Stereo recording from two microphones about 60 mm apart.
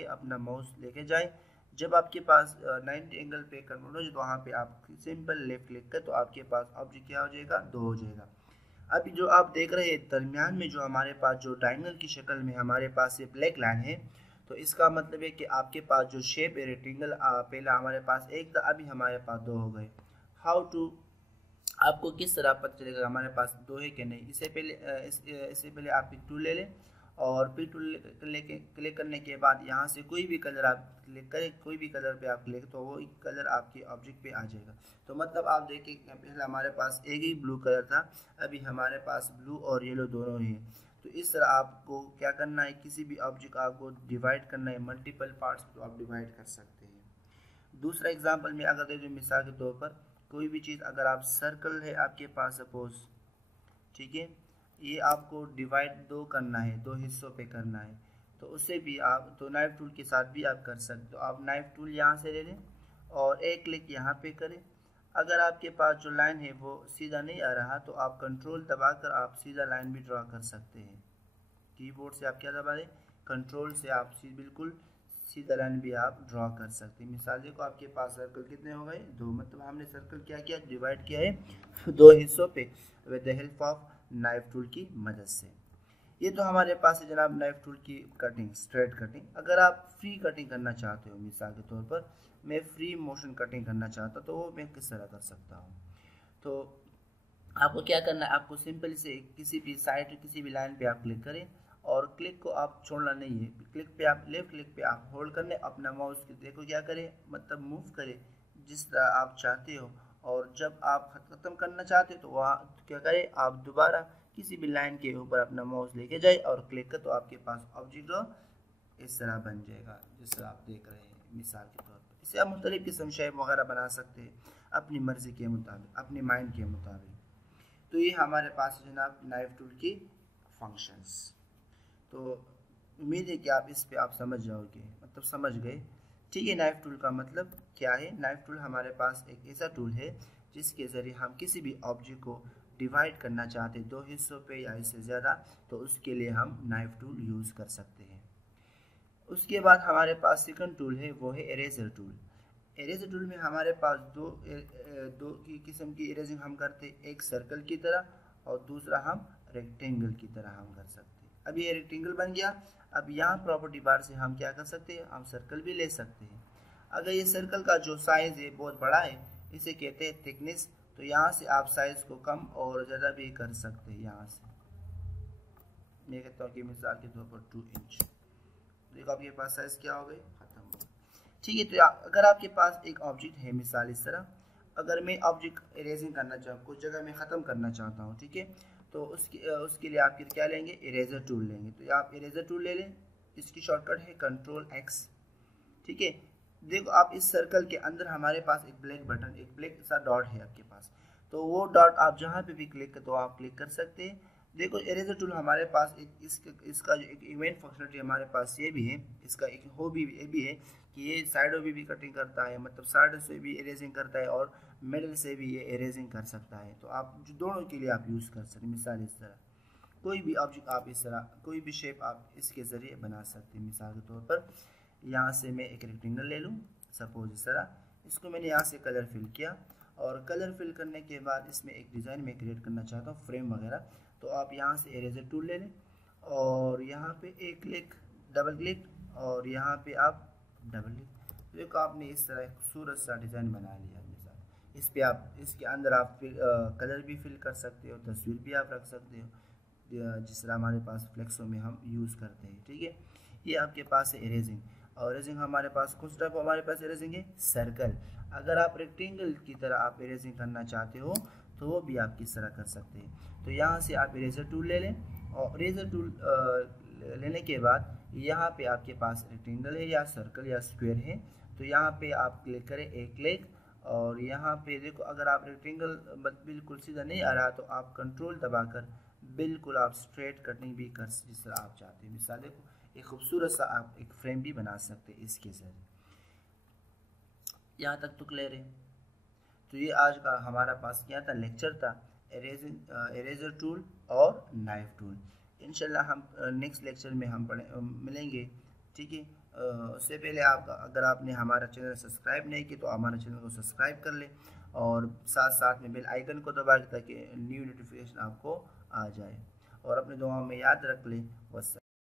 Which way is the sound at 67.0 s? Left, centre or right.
Centre.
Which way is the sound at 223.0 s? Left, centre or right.
Centre.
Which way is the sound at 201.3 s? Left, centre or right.
Centre.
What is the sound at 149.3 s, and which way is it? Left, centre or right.
Speech, centre.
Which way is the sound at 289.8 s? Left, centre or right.
Centre.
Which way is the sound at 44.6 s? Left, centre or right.
Centre.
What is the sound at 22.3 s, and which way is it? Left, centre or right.
Speech, centre.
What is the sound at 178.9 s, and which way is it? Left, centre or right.
Speech, centre.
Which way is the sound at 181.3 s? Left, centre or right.
Centre.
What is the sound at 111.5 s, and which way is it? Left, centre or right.
Speech, centre.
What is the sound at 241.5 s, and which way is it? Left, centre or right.
Speech, centre.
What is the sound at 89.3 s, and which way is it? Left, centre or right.
Speech, centre.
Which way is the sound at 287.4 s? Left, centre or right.
Centre.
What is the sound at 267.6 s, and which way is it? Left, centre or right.
Speech, centre.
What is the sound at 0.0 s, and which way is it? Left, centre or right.
Speech, centre.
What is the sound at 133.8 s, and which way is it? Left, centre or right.
Speech, centre.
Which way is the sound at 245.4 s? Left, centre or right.
Centre.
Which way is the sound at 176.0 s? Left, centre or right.
Centre.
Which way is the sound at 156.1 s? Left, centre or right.
Centre.